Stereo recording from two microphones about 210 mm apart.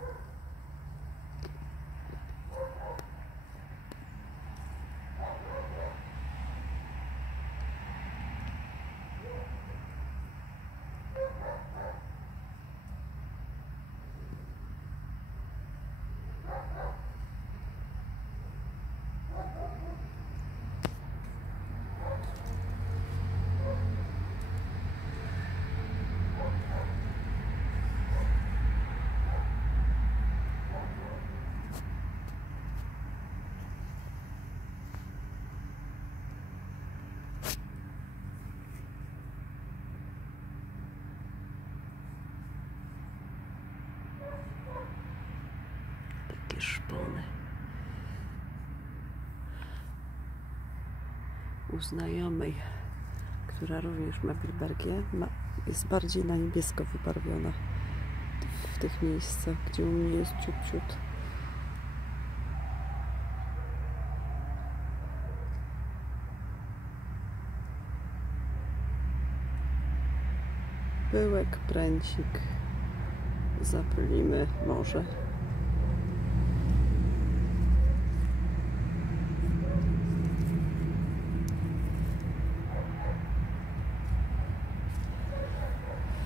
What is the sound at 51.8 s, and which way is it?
Speech, centre (ahead or behind).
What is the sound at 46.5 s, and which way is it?
Speech, centre (ahead or behind).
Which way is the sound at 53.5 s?
10° left (ahead or behind).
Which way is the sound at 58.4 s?
20° left (ahead or behind).